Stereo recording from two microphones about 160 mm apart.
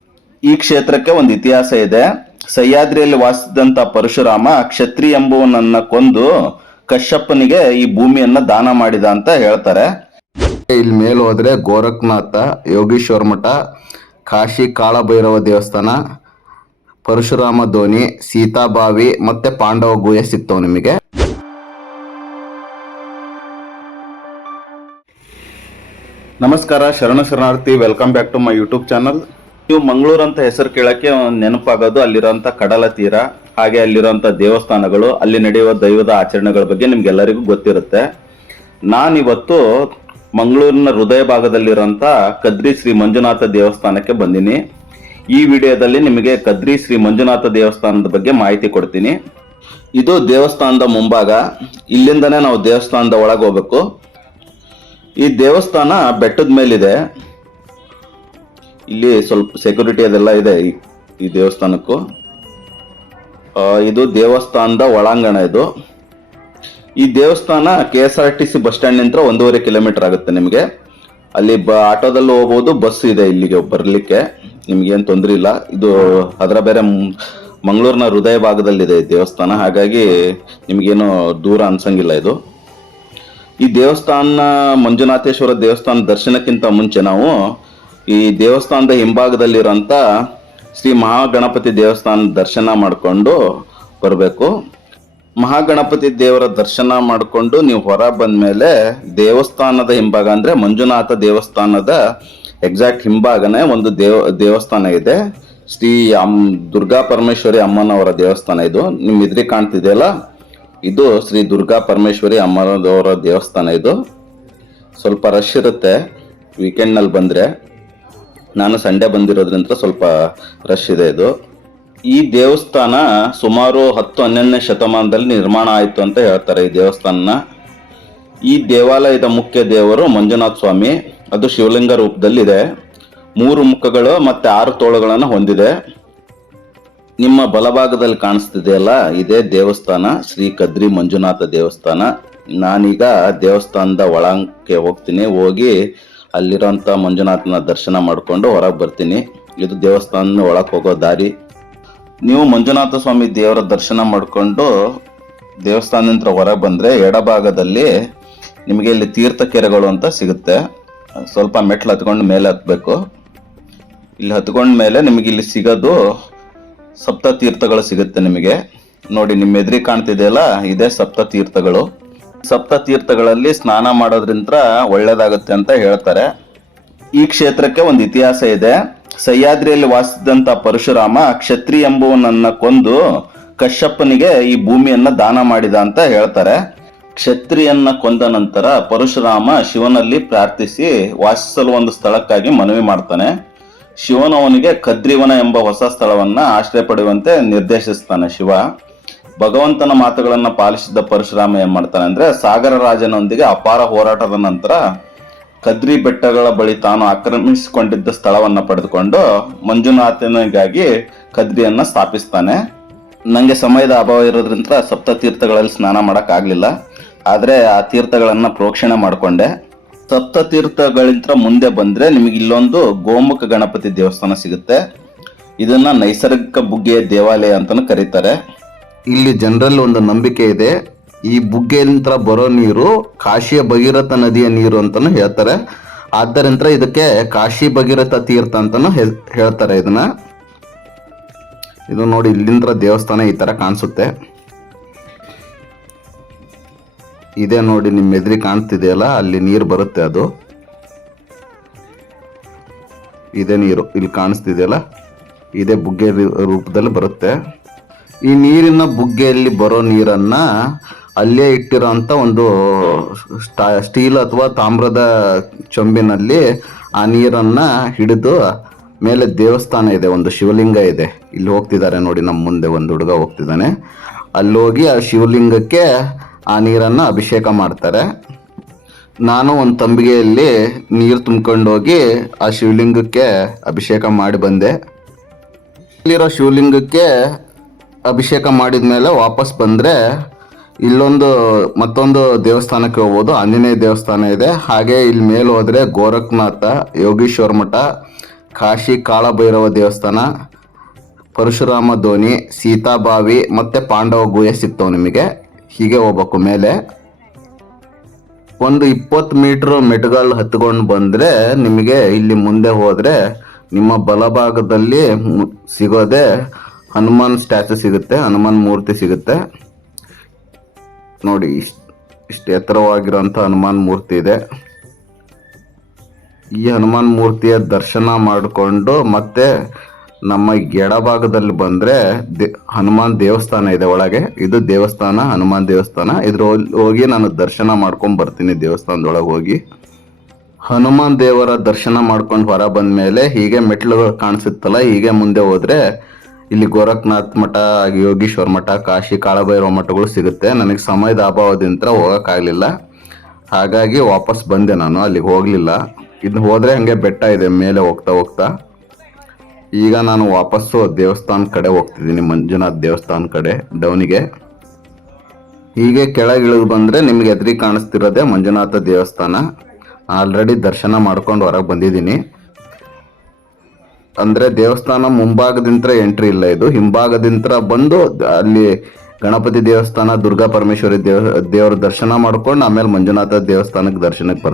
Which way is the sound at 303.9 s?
20° left (ahead or behind).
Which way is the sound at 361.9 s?
15° left (ahead or behind).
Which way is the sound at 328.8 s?
45° left (ahead or behind).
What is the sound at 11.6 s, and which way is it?
A man's voice, 35° left (ahead or behind).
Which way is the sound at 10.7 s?
10° left (ahead or behind).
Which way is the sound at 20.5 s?
25° left (ahead or behind).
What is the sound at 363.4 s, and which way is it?
Speech, 15° left (ahead or behind).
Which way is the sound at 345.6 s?
25° left (ahead or behind).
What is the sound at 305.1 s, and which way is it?
A man's voice, 10° left (ahead or behind).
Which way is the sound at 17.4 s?
30° left (ahead or behind).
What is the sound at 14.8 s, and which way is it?
A man's voice, 30° left (ahead or behind).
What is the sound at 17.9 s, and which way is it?
A man's voice, 10° left (ahead or behind).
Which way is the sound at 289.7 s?
10° left (ahead or behind).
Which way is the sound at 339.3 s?
15° left (ahead or behind).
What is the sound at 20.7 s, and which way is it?
A man's voice, 10° left (ahead or behind).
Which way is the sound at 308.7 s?
20° left (ahead or behind).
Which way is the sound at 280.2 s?
Centre (ahead or behind).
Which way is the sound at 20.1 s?
10° left (ahead or behind).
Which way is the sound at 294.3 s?
10° left (ahead or behind).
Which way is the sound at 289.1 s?
35° left (ahead or behind).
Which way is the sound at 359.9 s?
25° left (ahead or behind).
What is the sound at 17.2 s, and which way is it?
A man's voice, 10° left (ahead or behind).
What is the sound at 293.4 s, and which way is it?
Speech, 20° left (ahead or behind).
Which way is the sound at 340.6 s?
25° left (ahead or behind).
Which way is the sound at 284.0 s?
15° left (ahead or behind).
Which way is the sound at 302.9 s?
35° left (ahead or behind).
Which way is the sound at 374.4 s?
20° left (ahead or behind).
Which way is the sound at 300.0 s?
25° left (ahead or behind).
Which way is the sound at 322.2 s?
15° left (ahead or behind).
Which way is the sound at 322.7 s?
30° left (ahead or behind).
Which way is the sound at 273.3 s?
10° left (ahead or behind).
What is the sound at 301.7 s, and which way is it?
A man's voice, 30° left (ahead or behind).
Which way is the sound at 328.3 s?
25° left (ahead or behind).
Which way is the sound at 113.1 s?
10° left (ahead or behind).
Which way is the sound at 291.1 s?
30° left (ahead or behind).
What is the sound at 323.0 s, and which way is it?
A man's voice, 15° left (ahead or behind).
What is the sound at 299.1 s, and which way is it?
A man's voice, 30° left (ahead or behind).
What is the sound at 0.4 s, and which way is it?
A man's voice, 15° left (ahead or behind).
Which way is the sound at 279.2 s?
25° left (ahead or behind).